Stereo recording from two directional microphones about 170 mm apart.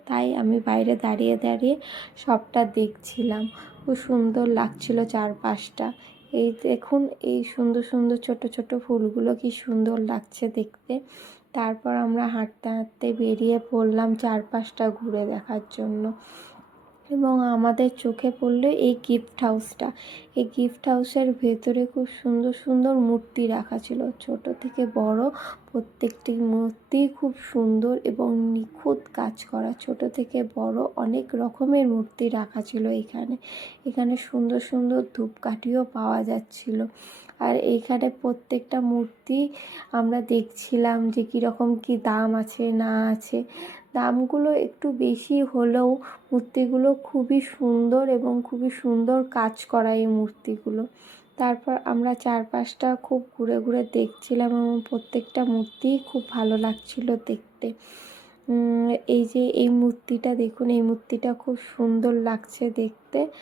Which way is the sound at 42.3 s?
20° right (ahead or behind).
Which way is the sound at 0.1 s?
30° right (ahead or behind).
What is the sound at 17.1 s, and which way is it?
Speech, 25° right (ahead or behind).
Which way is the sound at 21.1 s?
25° right (ahead or behind).